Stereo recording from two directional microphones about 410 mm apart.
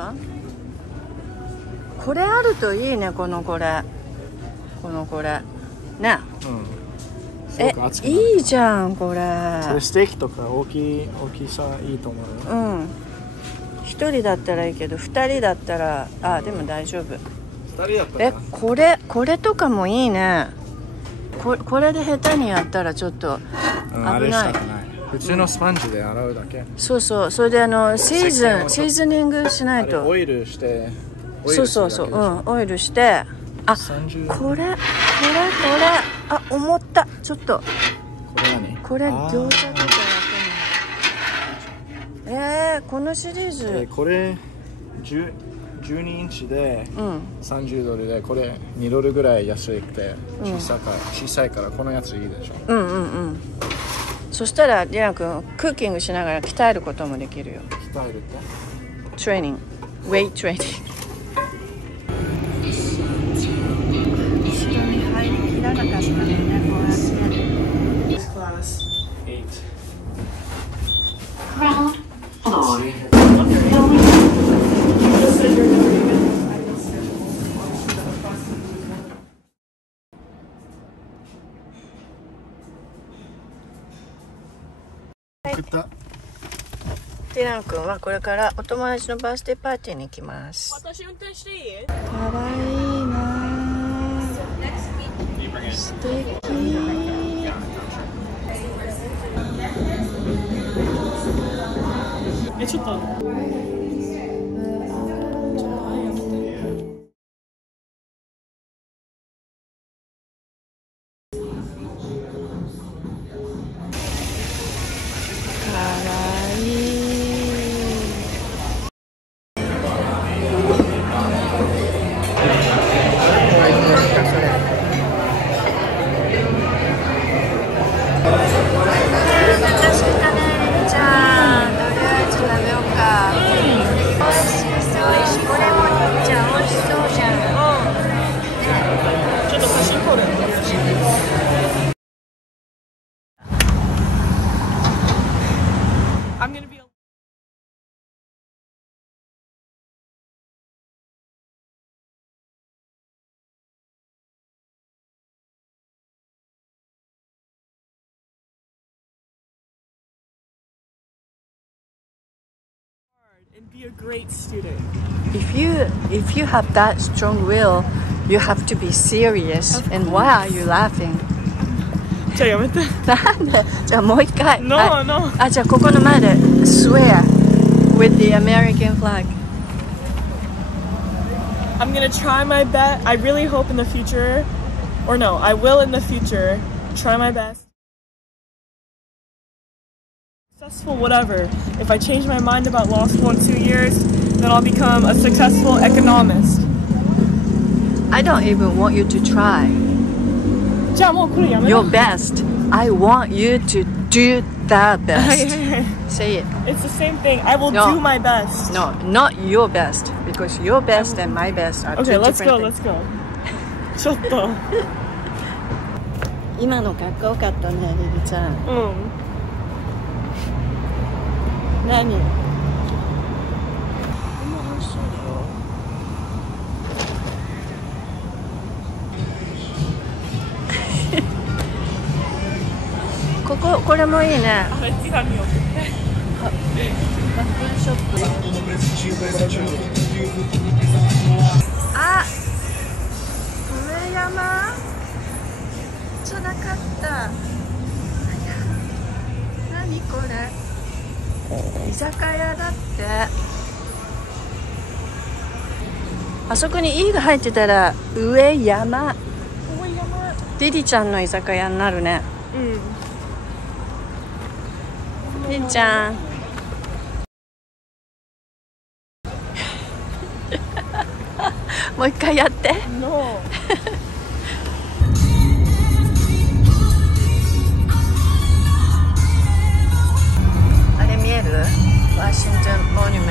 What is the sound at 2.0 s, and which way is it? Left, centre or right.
Speech, centre.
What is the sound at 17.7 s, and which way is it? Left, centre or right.
Speech, centre.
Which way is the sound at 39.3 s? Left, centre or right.
Centre.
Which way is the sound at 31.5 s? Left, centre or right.
Centre.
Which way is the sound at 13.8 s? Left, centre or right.
Centre.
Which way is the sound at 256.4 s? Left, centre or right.
Centre.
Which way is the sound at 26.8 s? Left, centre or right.
Centre.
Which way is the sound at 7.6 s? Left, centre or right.
Centre.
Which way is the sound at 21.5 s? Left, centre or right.
Centre.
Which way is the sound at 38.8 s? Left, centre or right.
Centre.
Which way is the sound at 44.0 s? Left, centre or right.
Left.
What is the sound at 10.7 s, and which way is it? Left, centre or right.
Speech, left.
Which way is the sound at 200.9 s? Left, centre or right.
Centre.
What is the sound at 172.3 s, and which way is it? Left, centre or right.
Speech, centre.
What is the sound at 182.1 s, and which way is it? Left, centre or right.
Speech, centre.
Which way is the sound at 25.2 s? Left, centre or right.
Centre.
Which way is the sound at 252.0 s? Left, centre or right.
Centre.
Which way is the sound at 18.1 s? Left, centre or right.
Centre.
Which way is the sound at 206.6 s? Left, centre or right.
Centre.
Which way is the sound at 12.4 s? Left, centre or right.
Centre.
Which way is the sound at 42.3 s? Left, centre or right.
Centre.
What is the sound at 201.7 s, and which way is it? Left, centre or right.
Speech, centre.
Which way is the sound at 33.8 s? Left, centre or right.
Left.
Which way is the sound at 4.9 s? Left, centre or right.
Centre.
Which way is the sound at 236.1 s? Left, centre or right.
Centre.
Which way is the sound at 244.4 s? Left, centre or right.
Centre.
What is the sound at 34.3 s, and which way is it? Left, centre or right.
Speech, centre.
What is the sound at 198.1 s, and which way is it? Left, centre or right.
Speech, centre.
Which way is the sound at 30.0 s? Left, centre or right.
Left.